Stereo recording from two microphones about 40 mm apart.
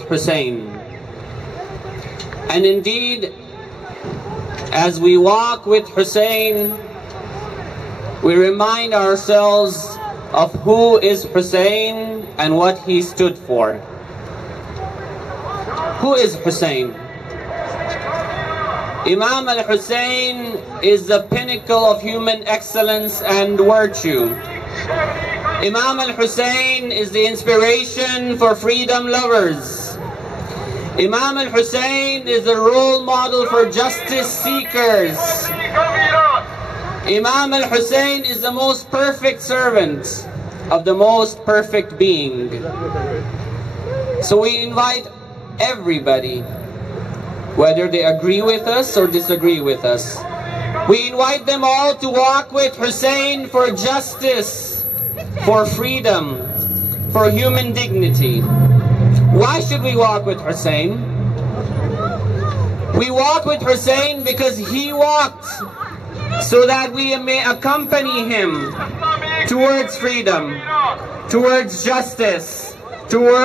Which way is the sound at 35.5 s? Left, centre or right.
Centre.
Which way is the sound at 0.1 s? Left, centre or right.
Left.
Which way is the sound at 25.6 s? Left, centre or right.
Left.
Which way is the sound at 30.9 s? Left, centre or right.
Left.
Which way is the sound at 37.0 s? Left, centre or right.
Left.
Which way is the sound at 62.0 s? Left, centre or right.
Centre.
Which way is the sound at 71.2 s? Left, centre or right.
Left.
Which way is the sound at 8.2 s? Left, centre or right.
Left.